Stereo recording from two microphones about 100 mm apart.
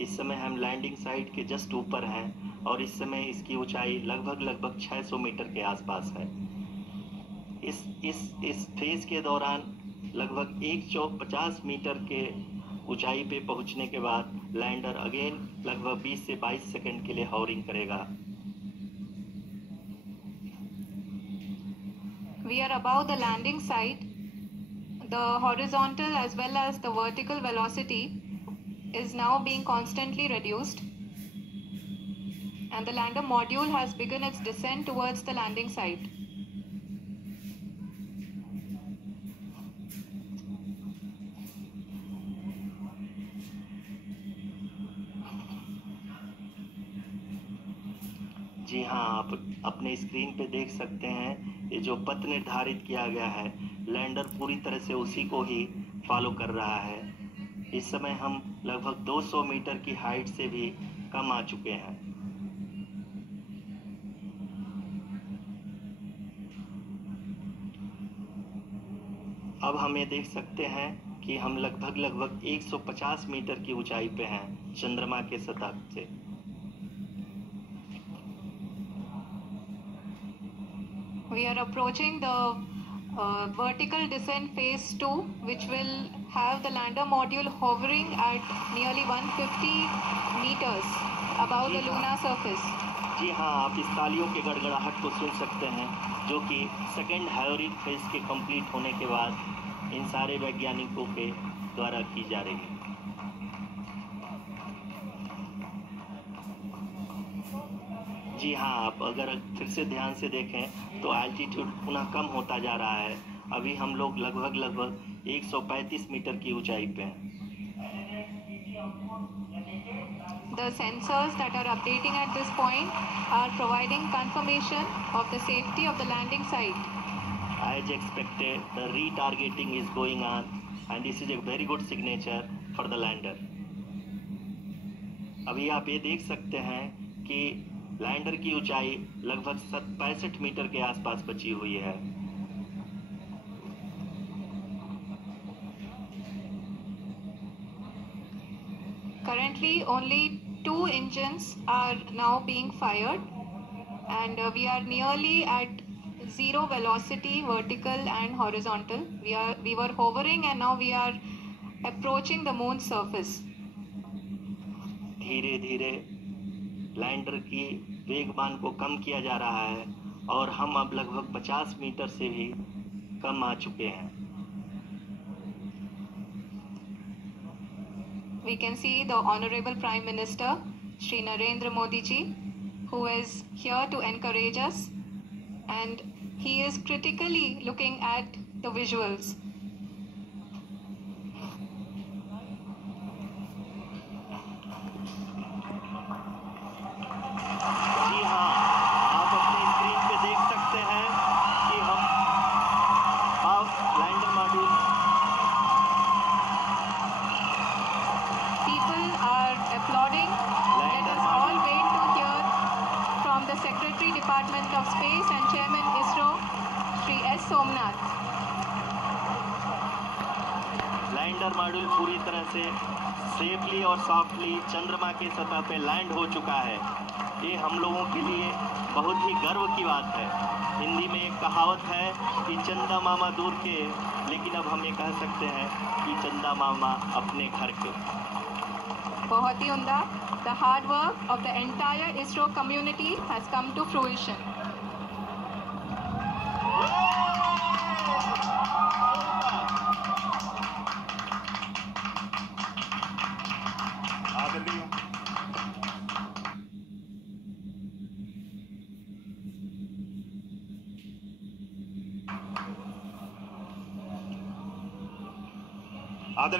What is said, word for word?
इस समय हम लैंडिंग साइट के जस्ट ऊपर हैं और इस समय इसकी ऊंचाई लगभग लगभग छह सौ मीटर के आसपास है। इस इस इस फेज के दौरान लगभग एक सौ पचास मीटर के ऊंचाई पे पहुंचने के बाद लैंडर अगेन लगभग बीस से बाईस सेकंड के लिए हॉवरिंग करेगा। We are above the landing site. The horizontal as well as the vertical velocity is now being constantly reduced, and the lander module has begun its descent towards the landing site. जी हाँ, आप अपने screen पे देख सकते हैं ये जो पथ निर्धारित किया गया है, लैंडर पूरी तरह से उसी को ही फॉलो कर रहा है। इस समय हम लगभग दो सौ मीटर की हाइट से भी कम आ चुके हैं। अब हम ये देख सकते हैं कि हम लगभग लगभग एक सौ पचास मीटर की ऊंचाई पे हैं चंद्रमा के सतह से। We are approaching the uh, vertical descent phase two, which will have the lander module hovering at nearly one hundred fifty meters above the lunar surface. जी हाँ, आप इस तालियों के गड़गड़ाहट को सुन सकते हैं, जो कि सेकेंड हाइवरिंग फेज के कंप्लीट होने के बाद इन सारे वैज्ञानिकों के द्वारा की जा रही है। जी हाँ, आप अगर फिर से ध्यान से देखें तो एल्टीट्यूड पुनः कम होता जा रहा है। अभी हम लोग लगभग लगभग एक सौ पैंतीस मीटर की ऊंचाई पे हैं। The sensors that are updating at this point are providing confirmation of the safety of the landing site. As expected, the retargeting is going on, and this is a very good signature for the lander. अभी आप ये देख सकते हैं कि lander की ऊंचाई लगभग पैंसठ मीटर के आसपास बची हुई है। Currently, only two engines are now being fired, and uh, we are nearly at zero velocity, vertical and horizontal. We are we were hovering, and now we are approaching the moon's surface. धीरे धीरे lander की वेगमान को कम किया जा रहा है और हम अब लगभग पचास मीटर से भी कम आ चुके हैं। We can see the Honorable Prime Minister Shri Narendra Modi ji, who is here to encourage us, and he is critically looking at the visuals. Department of Space and Chairman ISRO, Shri S. Somnath. Lander module पूरी तरह से safely और softly चंद्रमा के सतह पे land हो चुका है। ये हम लोगों के लिए बहुत ही गर्व की बात है। हिंदी में एक कहावत है कि चंदा मामा दूर के, लेकिन अब हम ये कह सकते हैं कि चंदा मामा अपने घर के। बहुत ही उम्दा। The hard work of the entire ISRO community has come to fruition. आदरणीय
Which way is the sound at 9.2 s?
15° right (ahead or behind).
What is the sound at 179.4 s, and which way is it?
Speech, 70° left (ahead or behind).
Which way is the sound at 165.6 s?
60° left (ahead or behind).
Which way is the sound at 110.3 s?
65° left (ahead or behind).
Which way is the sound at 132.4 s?
15° right (ahead or behind).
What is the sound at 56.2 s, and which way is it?
A man's voice, 20° right (ahead or behind).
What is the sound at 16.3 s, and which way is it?
A man's voice, 15° right (ahead or behind).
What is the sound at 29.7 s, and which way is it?
A woman's voice, 70° left (ahead or behind).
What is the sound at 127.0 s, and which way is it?
Vehicle, 65° left (ahead or behind).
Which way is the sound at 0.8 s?
60° left (ahead or behind).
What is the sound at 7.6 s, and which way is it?
A man's voice, 60° left (ahead or behind).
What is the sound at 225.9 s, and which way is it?
A man's voice, 20° right (ahead or behind).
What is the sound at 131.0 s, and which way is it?
Speech, 65° left (ahead or behind).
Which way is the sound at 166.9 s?
60° left (ahead or behind).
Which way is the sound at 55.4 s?
60° left (ahead or behind).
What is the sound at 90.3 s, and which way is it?
Speech, 15° right (ahead or behind).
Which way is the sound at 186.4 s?
65° left (ahead or behind).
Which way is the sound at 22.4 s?
15° right (ahead or behind).